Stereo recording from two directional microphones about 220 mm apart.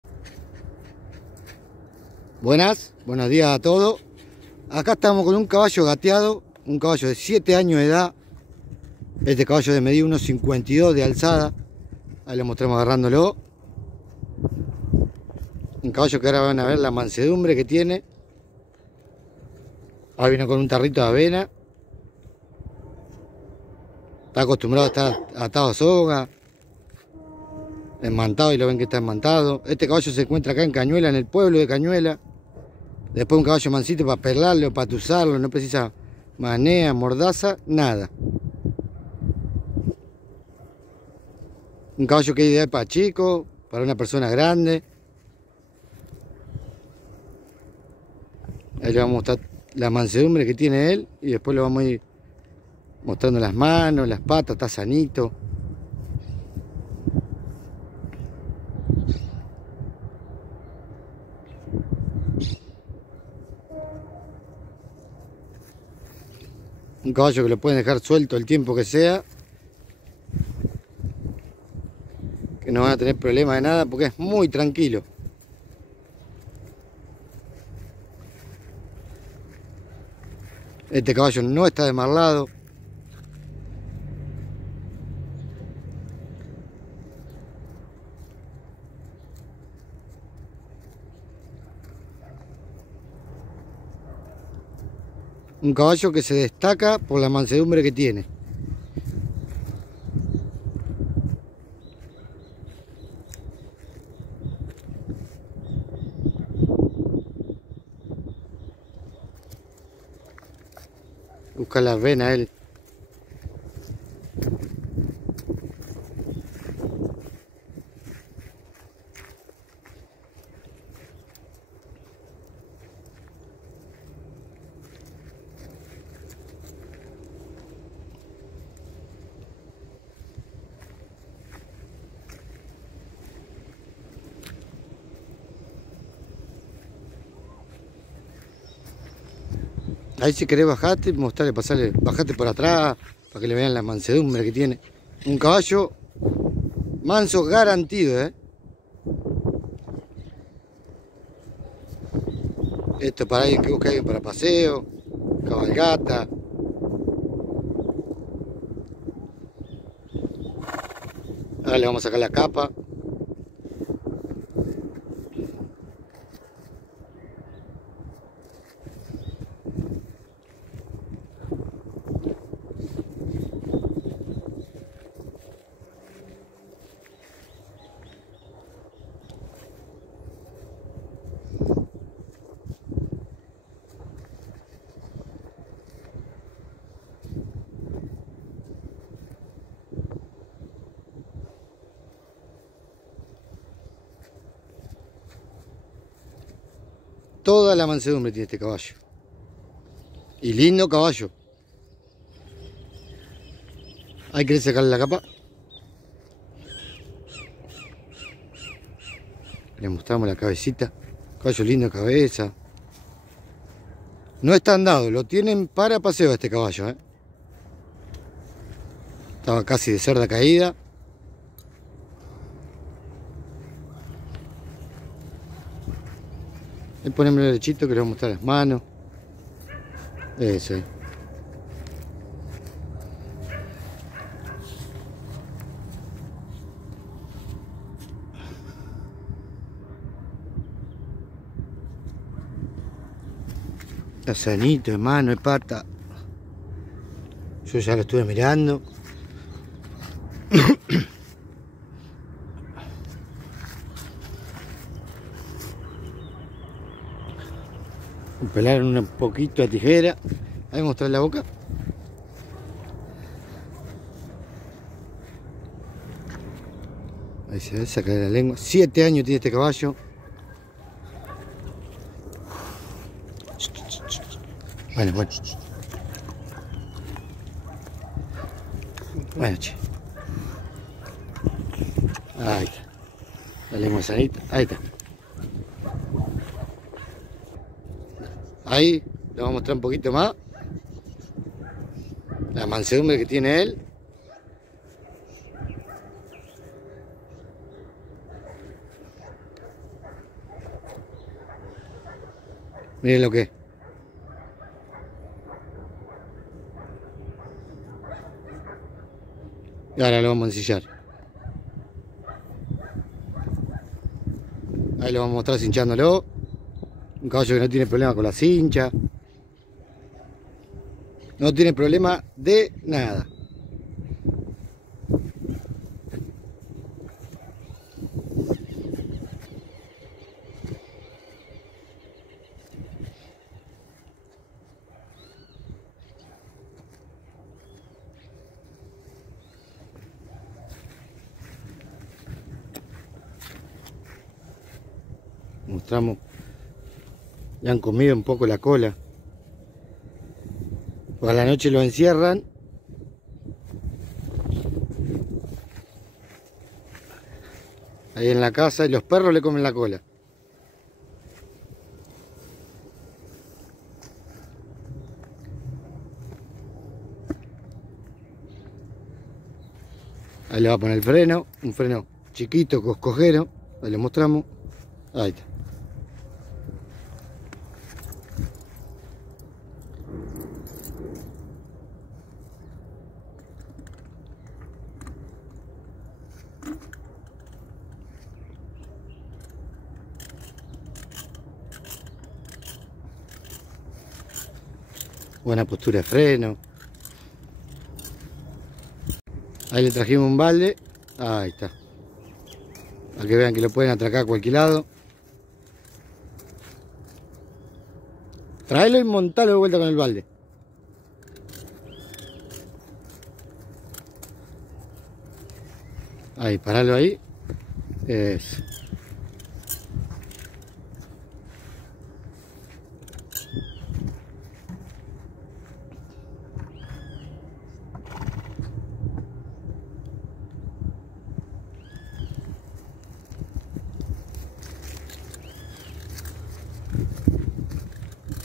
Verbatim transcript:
Buenas, buenos días a todos. Acá estamos con un caballo gateado, un caballo de siete años de edad. Este caballo de medir uno cincuenta y dos de alzada. Ahí le mostramos agarrándolo. Un caballo que ahora van a ver la mansedumbre que tiene. Ahora viene con un tarrito de avena. Está acostumbrado a estar atado a soga, enmantado, y lo ven que está enmantado. Este caballo se encuentra acá en Cañuela, en el pueblo de Cañuela. Después un caballo mansito para perlarlo, para tuzarlo, no precisa manea, mordaza, nada. Un caballo que es ideal para chicos, para una persona grande. Ahí le vamos a mostrar la mansedumbre que tiene él y después le vamos a ir mostrando las manos, las patas, está sanito. Un caballo que lo pueden dejar suelto el tiempo que sea, que no van a tener problema de nada porque es muy tranquilo. Este caballo no está desmarlado. Un caballo que se destaca por la mansedumbre que tiene. Busca las venas él. Ahí si querés bajarte, mostrarle, pasarle, bajate por atrás para que le vean la mansedumbre que tiene. Un caballo manso garantido, ¿eh? Esto para alguien que busque a alguien para paseo, cabalgata. Ahora le vamos a sacar la capa. Toda la mansedumbre tiene este caballo. Y lindo caballo. Hay que sacarle la capa. Le mostramos la cabecita. Caballo lindo de cabeza. No está andado, lo tienen para paseo este caballo, ¿eh? Estaba casi de cerda caída. Ahí ponemos el derechito que le vamos a mostrar las manos. Eso. Está sanito, de mano, de pata. Yo ya lo estuve mirando. Pelar un poquito a tijera. Ahí mostrar la boca. Ahí se ve, sacar la lengua. Siete años tiene este caballo. Bueno, bueno. Bueno, che. Ahí está. La lengua sanita. Ahí está. Ahí le vamos a mostrar un poquito más la mansedumbre que tiene él. Miren lo que es. Y ahora lo vamos a ensillar. Ahí lo vamos a mostrar cinchándolo. Un caballo que no tiene problema con la cincha. No tiene problema de nada. Mostramos. Le han comido un poco la cola. Por la noche lo encierran. Ahí en la casa y los perros le comen la cola. Ahí le va a poner el freno. Un freno chiquito, coscojero. Ahí le mostramos. Ahí está. Buena postura de freno. Ahí le trajimos un balde. Ahí está. Para que vean que lo pueden atracar a cualquier lado. Traelo y montalo de vuelta con el balde. Ahí, paralo ahí. Eso.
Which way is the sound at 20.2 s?
5° left (ahead or behind).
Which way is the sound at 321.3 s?
Centre (ahead or behind).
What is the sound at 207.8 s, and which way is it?
Crow, 10° right (ahead or behind).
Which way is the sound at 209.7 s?
5° left (ahead or behind).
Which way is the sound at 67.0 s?
Centre (ahead or behind).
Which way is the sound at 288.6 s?
5° left (ahead or behind).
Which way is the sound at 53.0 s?
5° left (ahead or behind).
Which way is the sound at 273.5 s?
Centre (ahead or behind).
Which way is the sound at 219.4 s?
Centre (ahead or behind).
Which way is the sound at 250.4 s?
5° left (ahead or behind).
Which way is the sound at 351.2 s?
Centre (ahead or behind).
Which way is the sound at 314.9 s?
Centre (ahead or behind).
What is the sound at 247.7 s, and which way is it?
Speech, centre (ahead or behind).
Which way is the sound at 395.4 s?
Centre (ahead or behind).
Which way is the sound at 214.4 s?
Centre (ahead or behind).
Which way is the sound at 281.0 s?
10° left (ahead or behind).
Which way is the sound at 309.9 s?
5° left (ahead or behind).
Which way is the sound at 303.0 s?
5° left (ahead or behind).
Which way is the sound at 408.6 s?
5° left (ahead or behind).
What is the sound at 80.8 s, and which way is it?
Speech, 5° left (ahead or behind).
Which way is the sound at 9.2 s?
Centre (ahead or behind).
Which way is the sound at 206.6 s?
10° right (ahead or behind).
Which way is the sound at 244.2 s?
5° left (ahead or behind).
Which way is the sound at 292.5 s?
Centre (ahead or behind).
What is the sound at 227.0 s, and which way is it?
Speech, centre (ahead or behind).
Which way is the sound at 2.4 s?
5° left (ahead or behind).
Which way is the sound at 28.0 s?
5° left (ahead or behind).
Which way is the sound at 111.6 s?
Centre (ahead or behind).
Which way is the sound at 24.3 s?
Centre (ahead or behind).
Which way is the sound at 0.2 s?
45° left (ahead or behind).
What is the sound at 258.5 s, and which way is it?
Speech, 10° left (ahead or behind).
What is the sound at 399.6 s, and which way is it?
Speech, 5° left (ahead or behind).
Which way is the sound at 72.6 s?
Centre (ahead or behind).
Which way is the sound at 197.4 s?
5° left (ahead or behind).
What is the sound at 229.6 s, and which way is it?
Dog, 45° right (ahead or behind).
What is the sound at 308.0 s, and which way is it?
Bow-wow, 50° right (ahead or behind).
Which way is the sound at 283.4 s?
20° left (ahead or behind).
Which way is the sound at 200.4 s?
5° left (ahead or behind).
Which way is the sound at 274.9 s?
Centre (ahead or behind).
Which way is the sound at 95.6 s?
Centre (ahead or behind).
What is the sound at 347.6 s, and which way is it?
Speech, centre (ahead or behind).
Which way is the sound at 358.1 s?
5° left (ahead or behind).